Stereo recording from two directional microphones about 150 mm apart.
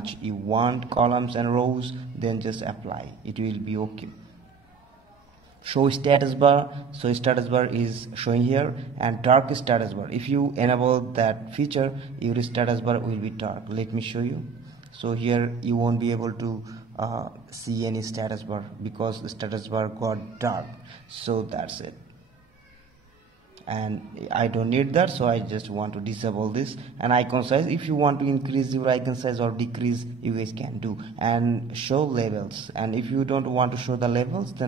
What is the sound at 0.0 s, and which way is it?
A man's voice, 35° right (ahead or behind).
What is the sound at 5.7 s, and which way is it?
A man's voice, 35° right (ahead or behind).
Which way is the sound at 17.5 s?
20° right (ahead or behind).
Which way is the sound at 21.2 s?
40° right (ahead or behind).